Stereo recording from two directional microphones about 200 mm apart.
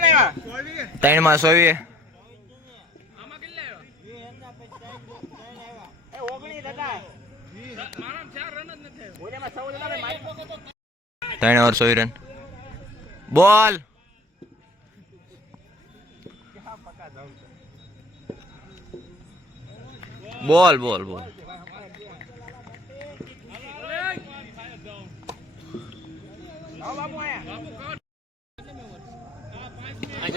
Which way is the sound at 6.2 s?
10° right (ahead or behind).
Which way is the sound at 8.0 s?
35° right (ahead or behind).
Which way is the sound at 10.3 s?
65° right (ahead or behind).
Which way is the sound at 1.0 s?
10° right (ahead or behind).